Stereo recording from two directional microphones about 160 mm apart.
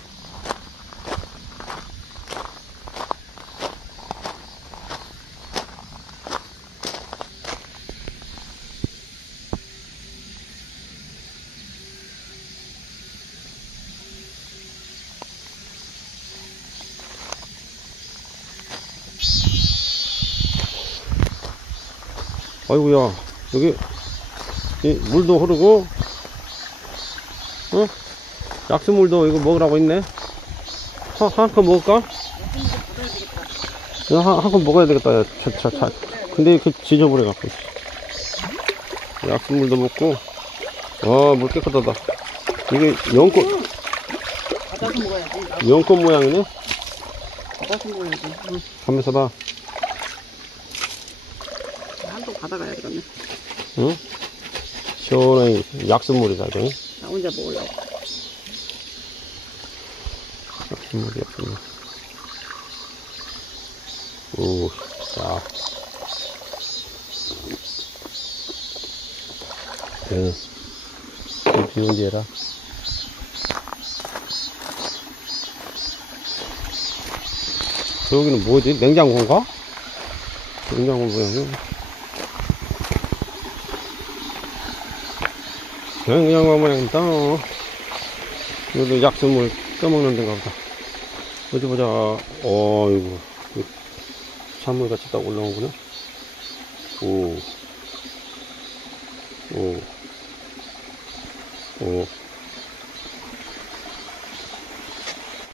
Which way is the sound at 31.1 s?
5° right (ahead or behind).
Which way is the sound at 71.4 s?
50° left (ahead or behind).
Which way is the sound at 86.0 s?
5° left (ahead or behind).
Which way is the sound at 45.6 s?
25° left (ahead or behind).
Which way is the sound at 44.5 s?
15° left (ahead or behind).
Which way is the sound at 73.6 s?
5° right (ahead or behind).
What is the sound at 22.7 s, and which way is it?
Speech, centre (ahead or behind).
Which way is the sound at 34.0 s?
5° left (ahead or behind).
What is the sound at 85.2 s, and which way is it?
Boat, centre (ahead or behind).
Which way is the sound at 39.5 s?
15° left (ahead or behind).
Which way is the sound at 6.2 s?
5° left (ahead or behind).